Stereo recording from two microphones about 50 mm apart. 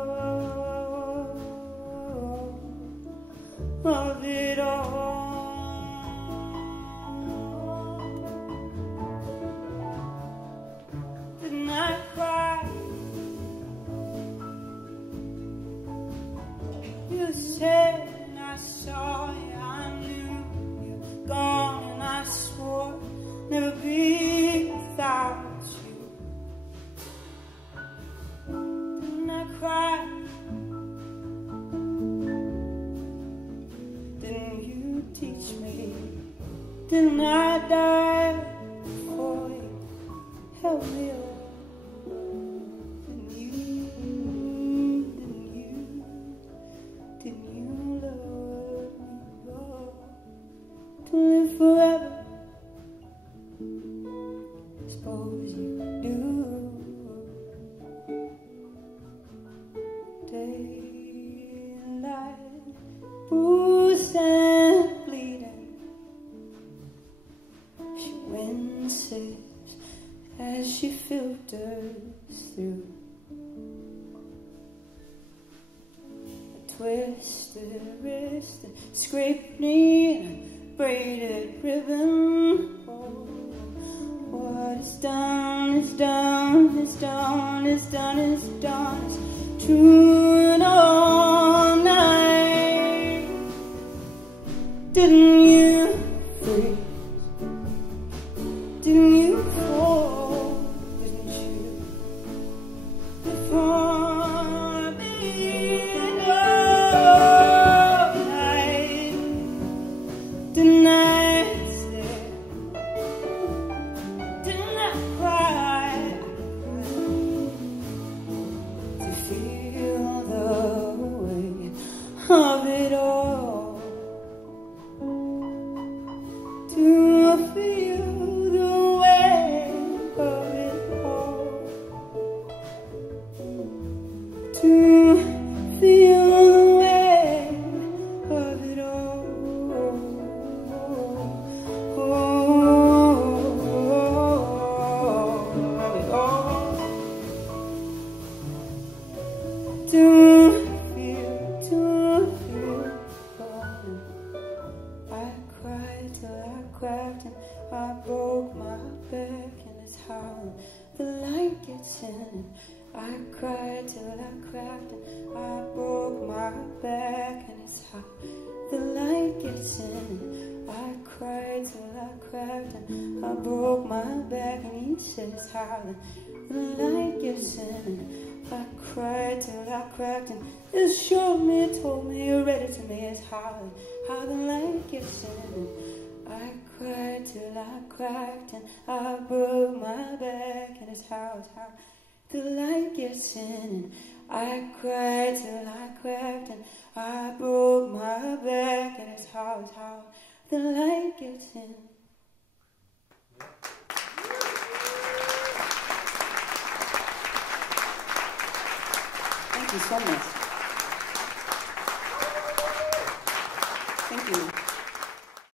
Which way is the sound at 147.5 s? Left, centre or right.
Right.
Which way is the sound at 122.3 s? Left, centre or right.
Left.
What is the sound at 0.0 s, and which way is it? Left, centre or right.
Music, left.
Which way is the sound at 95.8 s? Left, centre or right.
Left.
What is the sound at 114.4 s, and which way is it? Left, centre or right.
Music, left.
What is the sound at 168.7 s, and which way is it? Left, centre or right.
Music, left.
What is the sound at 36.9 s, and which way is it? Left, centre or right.
Music, left.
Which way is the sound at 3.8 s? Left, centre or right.
Left.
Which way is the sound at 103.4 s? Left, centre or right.
Left.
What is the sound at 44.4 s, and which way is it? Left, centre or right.
Music, left.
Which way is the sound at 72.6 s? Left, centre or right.
Left.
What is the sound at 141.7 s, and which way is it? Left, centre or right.
Music, left.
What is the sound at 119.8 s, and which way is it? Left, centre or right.
Music, left.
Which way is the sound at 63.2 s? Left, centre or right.
Left.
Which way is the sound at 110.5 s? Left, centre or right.
Left.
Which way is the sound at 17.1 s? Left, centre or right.
Left.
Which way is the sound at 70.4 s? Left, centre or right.
Left.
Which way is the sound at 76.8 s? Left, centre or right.
Left.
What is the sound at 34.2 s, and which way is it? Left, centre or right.
Music, left.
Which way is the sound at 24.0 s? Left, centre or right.
Left.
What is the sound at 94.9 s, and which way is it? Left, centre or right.
Music, left.